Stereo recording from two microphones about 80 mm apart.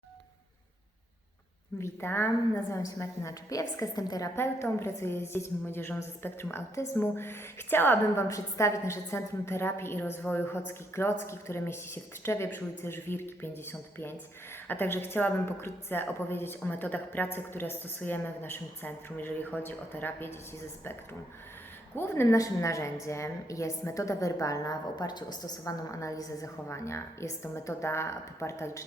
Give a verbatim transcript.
Witam, nazywam się Martyna Czepiewska, jestem terapeutą, pracuję z dziećmi i młodzieżą ze spektrum autyzmu. Chciałabym Wam przedstawić nasze Centrum Terapii i Rozwoju Chocki Klocki, które mieści się w Tczewie przy ulicy Żwirki pięćdziesiąt pięć. A także chciałabym pokrótce opowiedzieć o metodach pracy, które stosujemy w naszym centrum, jeżeli chodzi o terapię dzieci ze spektrum. Głównym naszym narzędziem jest metoda werbalna w oparciu o stosowaną analizę zachowania. Jest to metoda poparta licznikiem.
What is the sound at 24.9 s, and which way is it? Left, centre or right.
A woman's voice, left.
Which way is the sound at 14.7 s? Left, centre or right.
Left.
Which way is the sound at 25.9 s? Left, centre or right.
Left.